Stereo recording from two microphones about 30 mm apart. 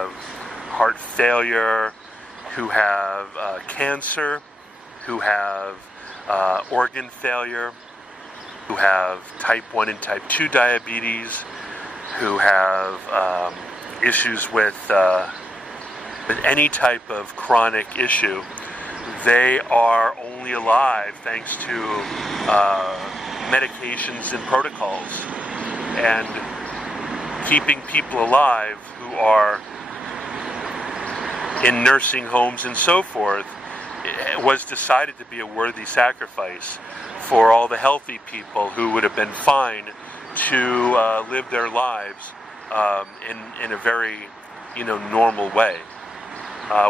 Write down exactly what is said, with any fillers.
heart failure, who have uh, cancer, who have uh, organ failure, who have type one and type two diabetes, who have um, issues with, uh, with any type of chronic issue. They are only alive thanks to uh, medications and protocols. And keeping people alive who are in nursing homes and so forth was decided to be a worthy sacrifice for all the healthy people who would have been fine to uh, live their lives um, in, in a very, you know, normal way.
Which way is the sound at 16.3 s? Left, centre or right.
Left.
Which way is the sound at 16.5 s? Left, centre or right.
Left.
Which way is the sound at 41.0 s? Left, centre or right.
Left.